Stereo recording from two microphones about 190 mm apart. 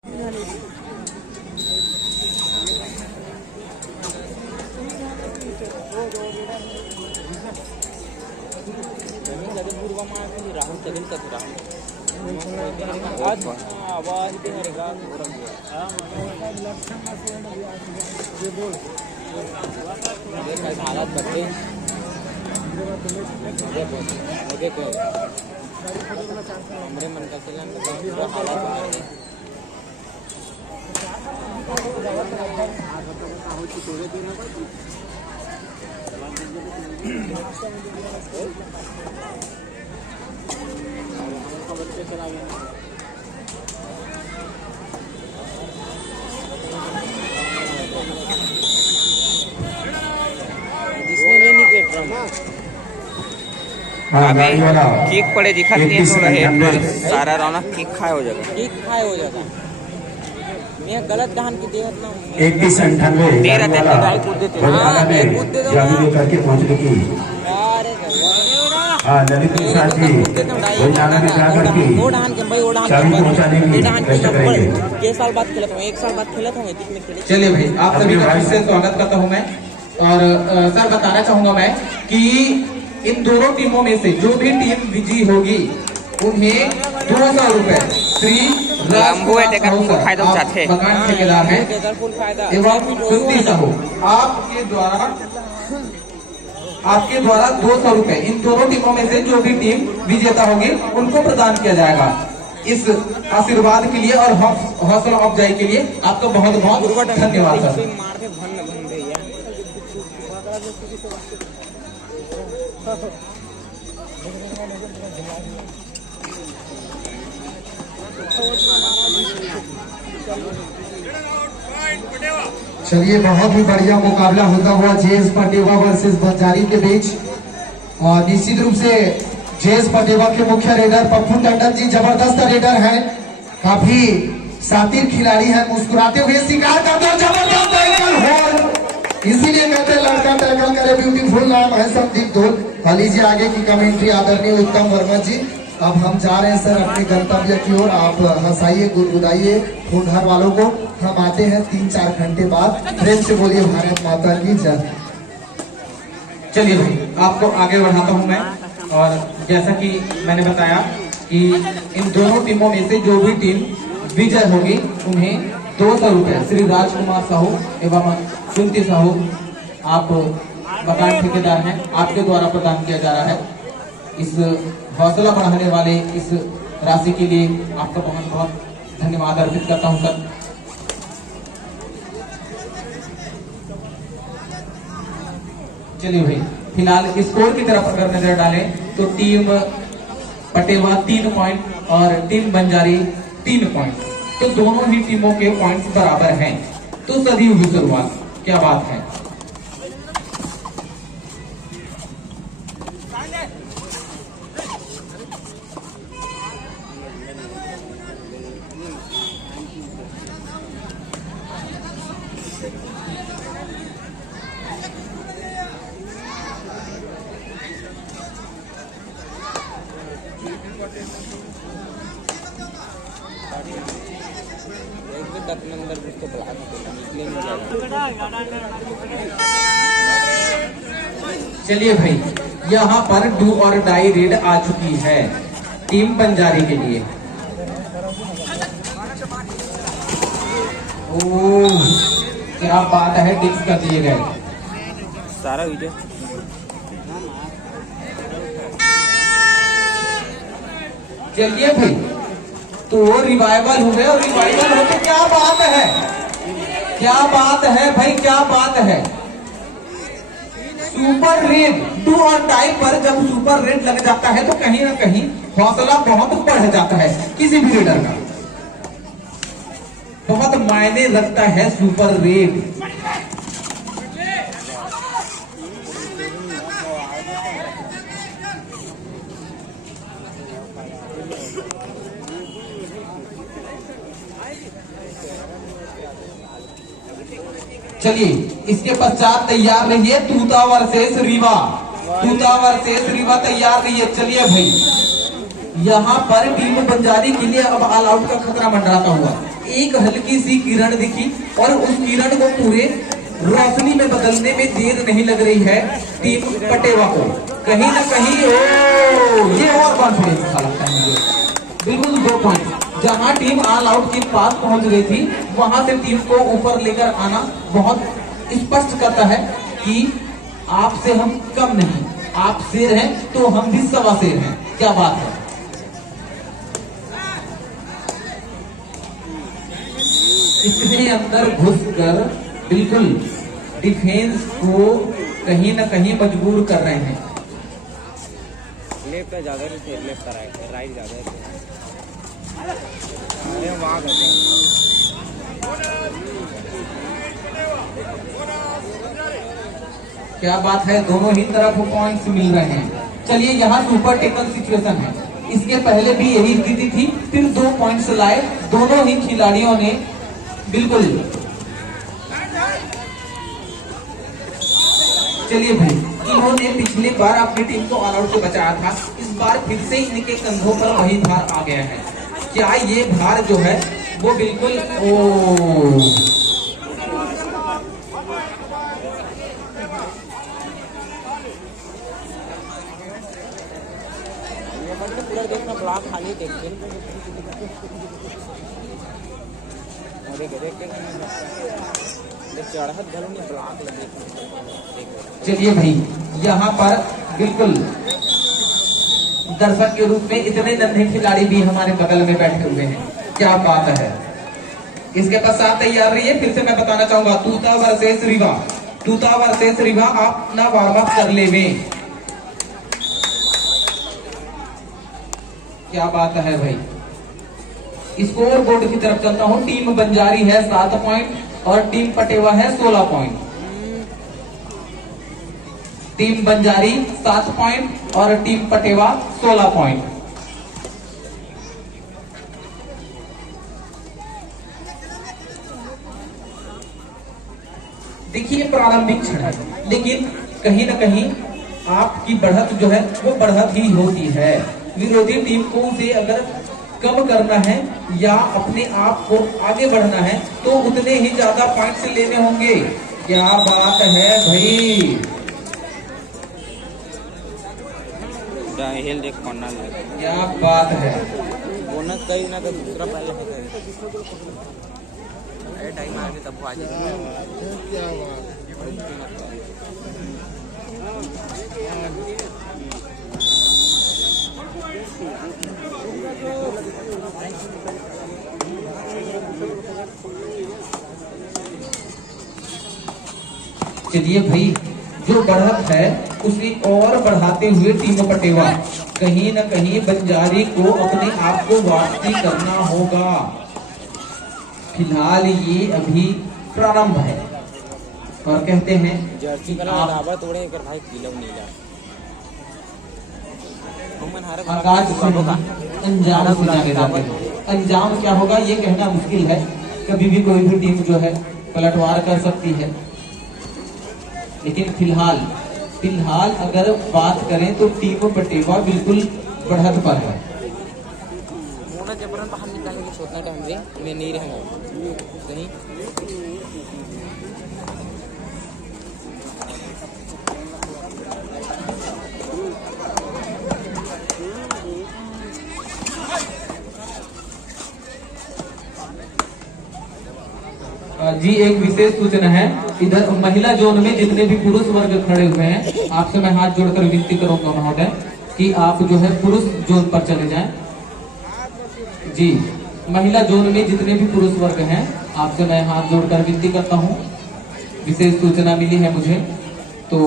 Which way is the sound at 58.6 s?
30° right (ahead or behind).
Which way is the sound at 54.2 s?
Centre (ahead or behind).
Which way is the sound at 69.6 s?
30° right (ahead or behind).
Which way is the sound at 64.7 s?
25° right (ahead or behind).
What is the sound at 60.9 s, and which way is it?
Speech, 30° right (ahead or behind).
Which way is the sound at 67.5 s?
35° right (ahead or behind).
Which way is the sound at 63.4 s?
Centre (ahead or behind).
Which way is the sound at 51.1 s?
45° right (ahead or behind).